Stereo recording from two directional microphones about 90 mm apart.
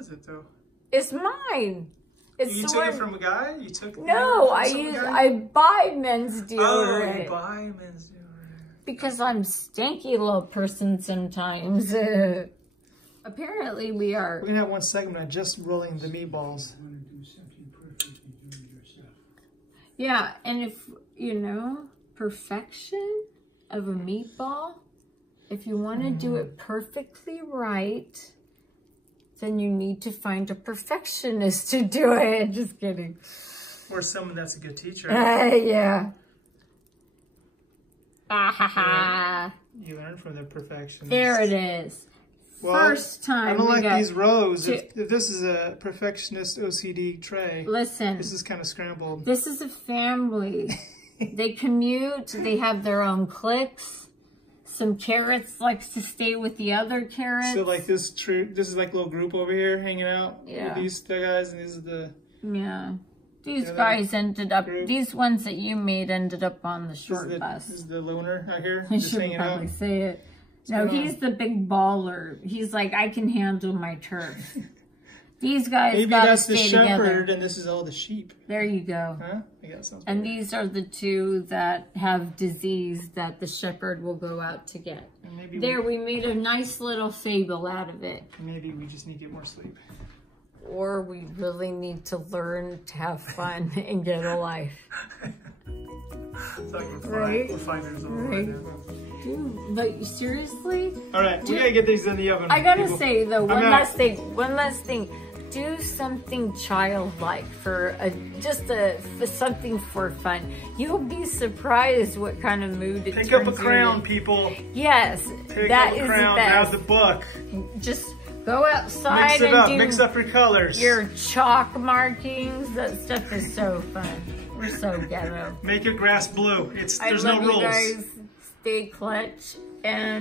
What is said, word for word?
What is it though? It's mine. It's you took it from a guy? You took it No, I use I buy men's deodorant. Oh, you buy men's deodorant. Because I'm a stanky little person sometimes. Apparently we are. We're gonna have one segment on just rolling the meatballs. Yeah, and if you know perfection of a meatball, if you want to mm. do it perfectly right, then you need to find a perfectionist to do it. Just kidding. Or someone that's a good teacher. Uh, yeah. Ah ha ha. You learn from the perfectionist. There it is. Well, First time. I don't like these rows. If, if this is a perfectionist O C D tray, listen. This is kind of scrambled. This is a family. They commute. They have their own cliques. Some carrots likes to stay with the other carrots. So like this true. This is like a little group over here hanging out. Yeah. With these guys, and these are the. Yeah. These the guys ended up. Group. These ones that you made ended up on the short this the, bus. This is the loner out here. I should probably out. say it. No, he's the big baller. He's like, I can handle my turf. These guys Maybe that's the shepherd together. And this is all the sheep. There you go. Huh? I got something. And these are the two that have disease that the shepherd will go out to get. And maybe there, we, we made a nice little fable out of it. Maybe we just need to get more sleep. Or we really need to learn to have fun and get a life. It's like we're, right? we're finders of right. right Dude, but seriously? All right, do, we gotta get these in the oven. I gotta people. say though, one last thing. One last thing. Do something childlike for a, just a for something for fun. You'll be surprised what kind of mood it Pick turns up a crown, in. people. Yes, Pick that up a is crown, the best. Have the book. Just go outside Mix it and up. do Mix up your colors. Your chalk markings. That stuff is so fun. We're so ghetto. Make your grass blue. It's there's I love no rules. You guys. Stay clutch and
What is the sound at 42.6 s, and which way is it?
A woman's voice, 35° left (ahead or behind).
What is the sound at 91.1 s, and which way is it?
A woman's voice, 40° left (ahead or behind).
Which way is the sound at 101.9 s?
20° right (ahead or behind).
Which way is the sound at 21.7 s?
Centre (ahead or behind).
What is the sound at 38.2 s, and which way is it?
Speech, 65° left (ahead or behind).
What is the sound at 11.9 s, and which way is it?
A woman's voice, 35° left (ahead or behind).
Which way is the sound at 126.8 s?
5° left (ahead or behind).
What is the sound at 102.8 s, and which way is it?
A woman's voice, 10° left (ahead or behind).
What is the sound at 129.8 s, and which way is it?
Speech, 15° left (ahead or behind).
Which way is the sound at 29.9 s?
45° left (ahead or behind).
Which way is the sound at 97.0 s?
25° left (ahead or behind).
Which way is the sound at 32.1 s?
20° left (ahead or behind).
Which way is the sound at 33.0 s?
35° left (ahead or behind).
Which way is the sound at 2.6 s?
40° left (ahead or behind).